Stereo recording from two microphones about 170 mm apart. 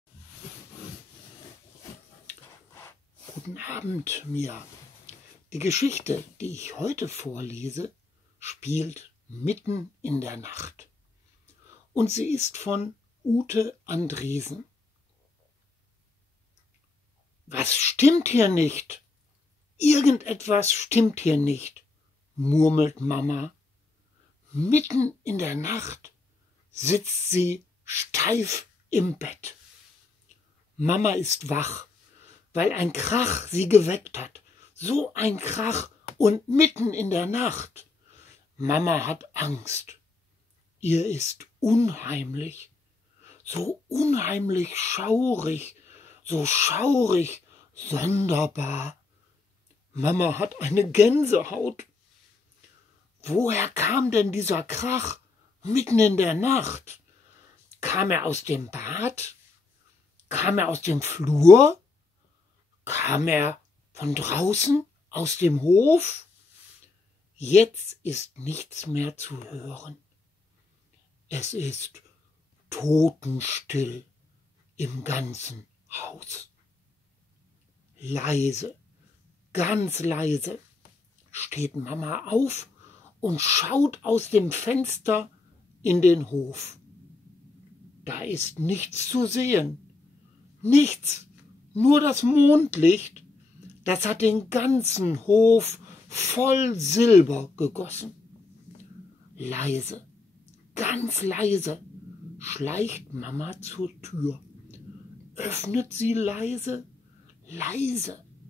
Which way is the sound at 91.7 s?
15° right (ahead or behind).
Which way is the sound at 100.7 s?
40° left (ahead or behind).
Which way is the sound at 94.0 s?
40° left (ahead or behind).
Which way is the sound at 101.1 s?
40° left (ahead or behind).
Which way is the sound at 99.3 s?
40° left (ahead or behind).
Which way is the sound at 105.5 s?
40° left (ahead or behind).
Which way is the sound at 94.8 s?
15° right (ahead or behind).